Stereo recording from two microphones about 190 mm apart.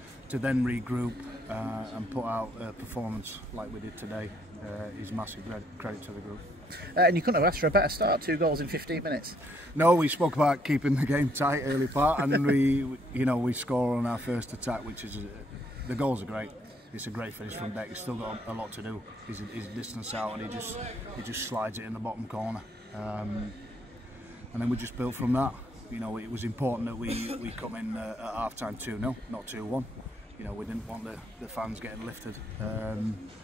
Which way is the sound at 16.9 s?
5° right (ahead or behind).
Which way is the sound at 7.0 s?
55° right (ahead or behind).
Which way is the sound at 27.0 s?
30° right (ahead or behind).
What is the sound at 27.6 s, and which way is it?
Speech, 5° right (ahead or behind).